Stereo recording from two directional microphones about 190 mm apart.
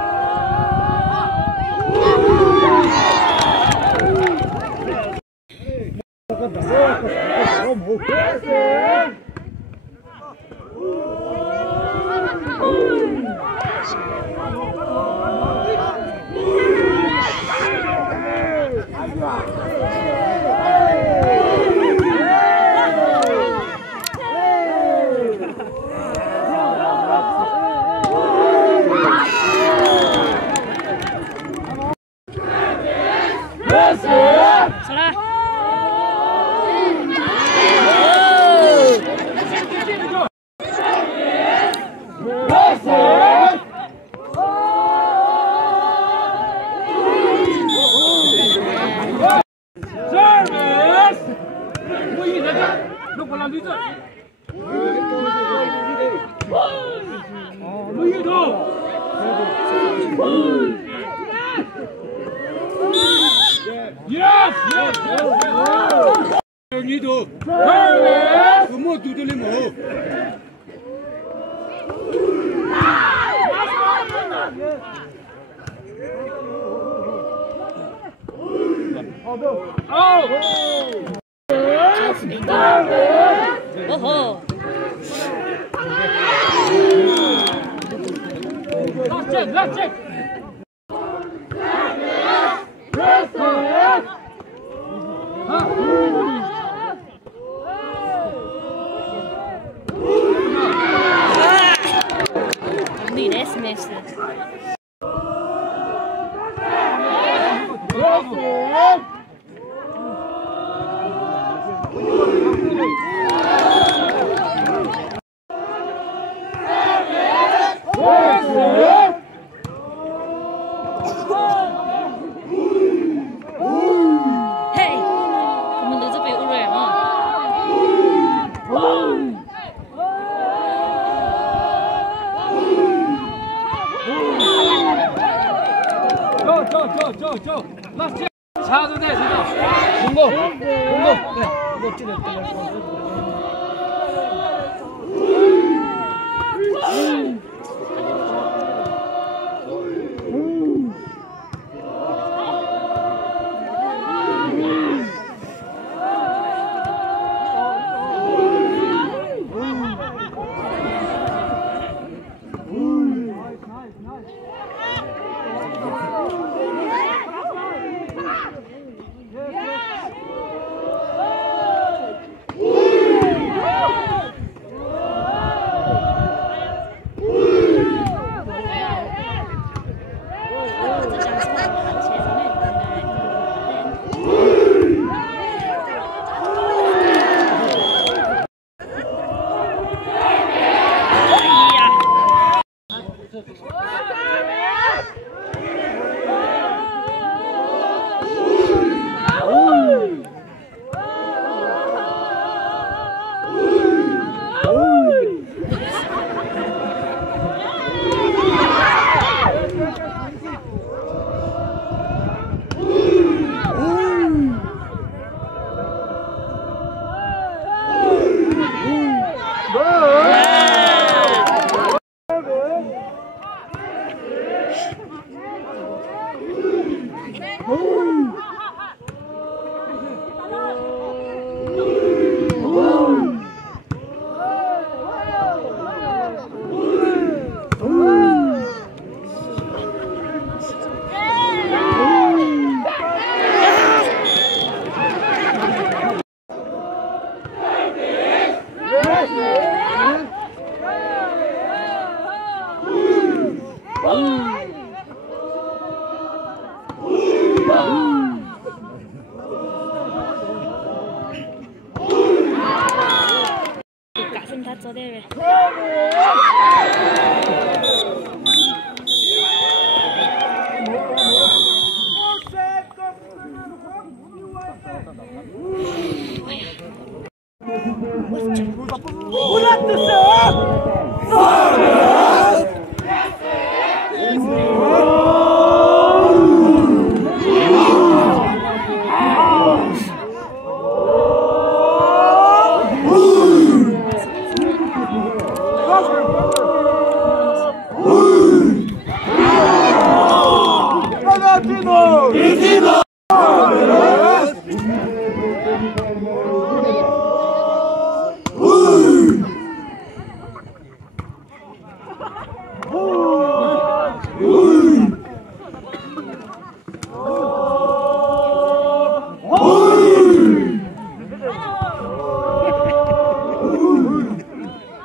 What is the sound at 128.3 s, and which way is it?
Crowd, 20° left (ahead or behind).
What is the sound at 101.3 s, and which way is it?
Run, 60° left (ahead or behind).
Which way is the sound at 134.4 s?
35° left (ahead or behind).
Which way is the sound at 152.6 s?
55° left (ahead or behind).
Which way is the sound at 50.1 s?
25° left (ahead or behind).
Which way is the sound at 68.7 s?
50° left (ahead or behind).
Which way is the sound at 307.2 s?
30° left (ahead or behind).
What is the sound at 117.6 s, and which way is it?
Battle cry, 15° left (ahead or behind).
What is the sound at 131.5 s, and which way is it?
A capella, 50° left (ahead or behind).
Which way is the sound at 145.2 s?
55° left (ahead or behind).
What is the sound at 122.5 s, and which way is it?
Battle cry, 50° left (ahead or behind).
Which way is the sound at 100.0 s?
50° left (ahead or behind).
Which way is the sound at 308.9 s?
30° left (ahead or behind).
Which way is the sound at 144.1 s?
55° left (ahead or behind).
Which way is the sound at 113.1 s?
60° left (ahead or behind).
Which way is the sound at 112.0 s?
50° left (ahead or behind).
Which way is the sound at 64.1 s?
25° left (ahead or behind).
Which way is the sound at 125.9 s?
60° left (ahead or behind).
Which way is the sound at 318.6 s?
20° left (ahead or behind).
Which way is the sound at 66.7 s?
65° left (ahead or behind).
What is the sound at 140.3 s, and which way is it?
Speech, 35° left (ahead or behind).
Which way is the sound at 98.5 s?
50° left (ahead or behind).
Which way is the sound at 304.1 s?
25° left (ahead or behind).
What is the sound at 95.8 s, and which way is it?
Speech, 25° left (ahead or behind).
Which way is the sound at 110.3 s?
50° left (ahead or behind).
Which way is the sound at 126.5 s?
55° left (ahead or behind).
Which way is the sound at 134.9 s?
50° left (ahead or behind).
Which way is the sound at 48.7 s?
60° left (ahead or behind).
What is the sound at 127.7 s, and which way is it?
Crowd, 45° left (ahead or behind).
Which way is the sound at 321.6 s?
25° left (ahead or behind).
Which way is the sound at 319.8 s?
25° left (ahead or behind).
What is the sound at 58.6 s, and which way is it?
Crowd, 55° left (ahead or behind).